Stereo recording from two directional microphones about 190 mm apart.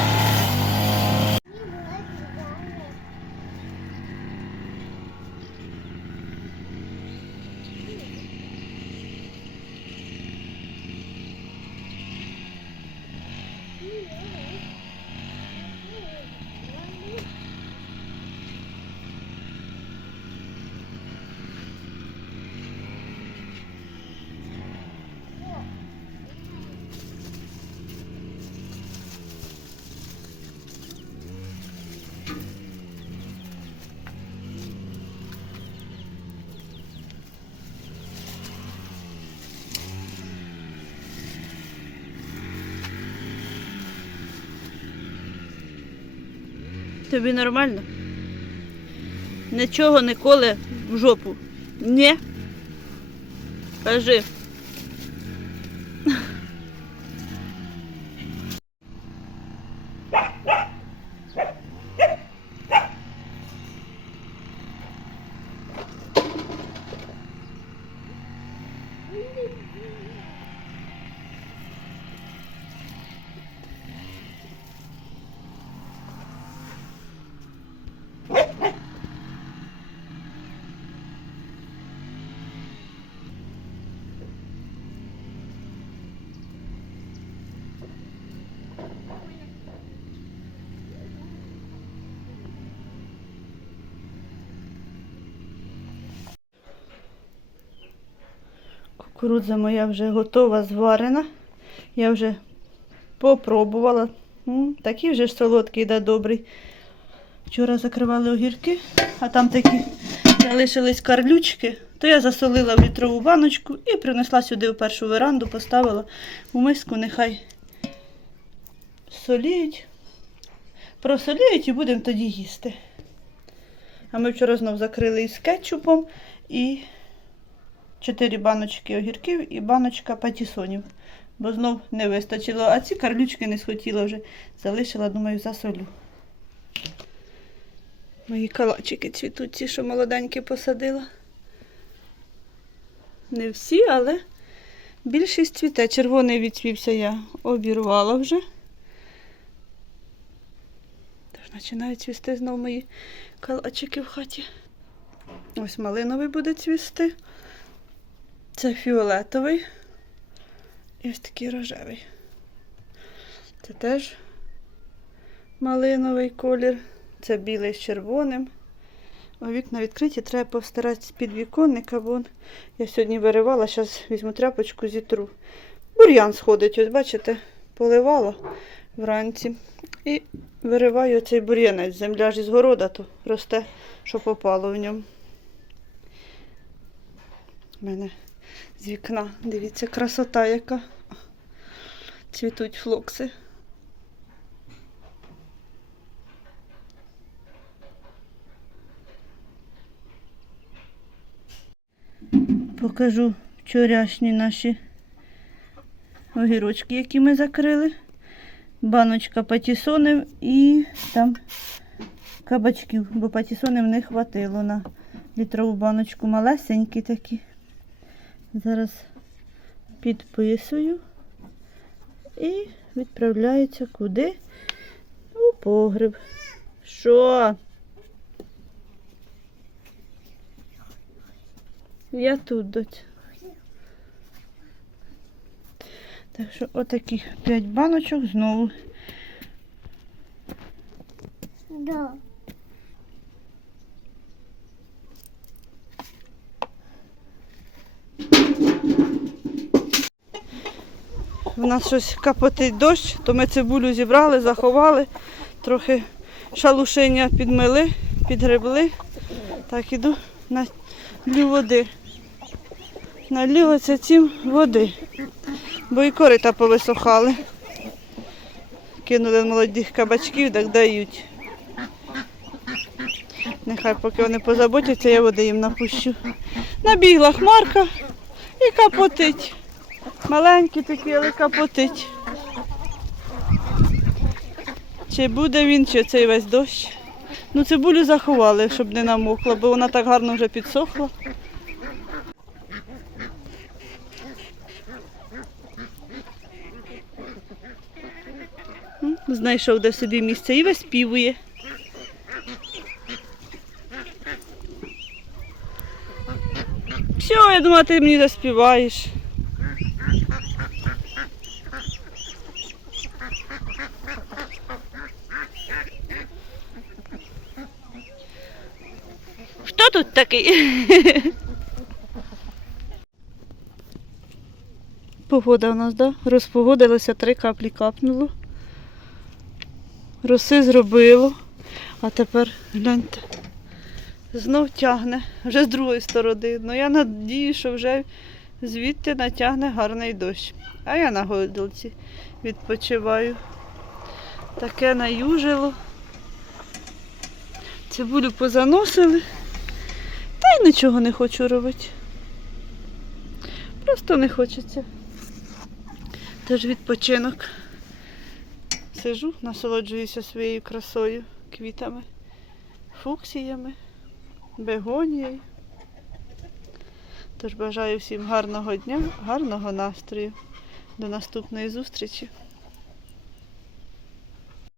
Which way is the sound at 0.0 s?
15° right (ahead or behind).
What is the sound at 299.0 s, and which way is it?
Speech, 5° right (ahead or behind).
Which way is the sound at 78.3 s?
35° left (ahead or behind).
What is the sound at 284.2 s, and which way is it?
Goat, 35° right (ahead or behind).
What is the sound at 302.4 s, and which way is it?
Duck, 45° right (ahead or behind).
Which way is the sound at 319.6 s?
5° right (ahead or behind).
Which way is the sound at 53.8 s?
Centre (ahead or behind).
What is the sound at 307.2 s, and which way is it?
Speech, centre (ahead or behind).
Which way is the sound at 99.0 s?
Centre (ahead or behind).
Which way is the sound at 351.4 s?
5° right (ahead or behind).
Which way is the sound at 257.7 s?
5° right (ahead or behind).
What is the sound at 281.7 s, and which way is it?
Speech, 5° right (ahead or behind).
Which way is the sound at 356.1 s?
Centre (ahead or behind).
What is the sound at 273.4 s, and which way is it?
Speech, centre (ahead or behind).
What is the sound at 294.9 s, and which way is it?
Duck, 35° right (ahead or behind).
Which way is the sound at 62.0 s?
45° left (ahead or behind).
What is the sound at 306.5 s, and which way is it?
Goose, 45° right (ahead or behind).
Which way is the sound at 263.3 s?
15° right (ahead or behind).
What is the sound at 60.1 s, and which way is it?
Dog, 40° left (ahead or behind).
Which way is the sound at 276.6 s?
5° right (ahead or behind).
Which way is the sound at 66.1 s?
40° left (ahead or behind).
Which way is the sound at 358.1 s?
Centre (ahead or behind).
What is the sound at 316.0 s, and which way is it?
Duck, 40° right (ahead or behind).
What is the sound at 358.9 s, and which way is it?
Speech, 5° right (ahead or behind).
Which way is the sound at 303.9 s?
35° right (ahead or behind).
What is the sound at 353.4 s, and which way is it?
A woman's voice, centre (ahead or behind).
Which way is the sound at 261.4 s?
10° right (ahead or behind).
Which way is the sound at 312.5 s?
25° right (ahead or behind).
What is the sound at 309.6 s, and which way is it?
Duck, 15° right (ahead or behind).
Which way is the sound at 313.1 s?
15° right (ahead or behind).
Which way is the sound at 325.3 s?
5° right (ahead or behind).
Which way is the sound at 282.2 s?
25° right (ahead or behind).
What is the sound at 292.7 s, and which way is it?
Duck, 60° right (ahead or behind).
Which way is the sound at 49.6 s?
Centre (ahead or behind).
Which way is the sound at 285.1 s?
5° right (ahead or behind).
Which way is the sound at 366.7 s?
Centre (ahead or behind).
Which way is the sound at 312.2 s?
25° right (ahead or behind).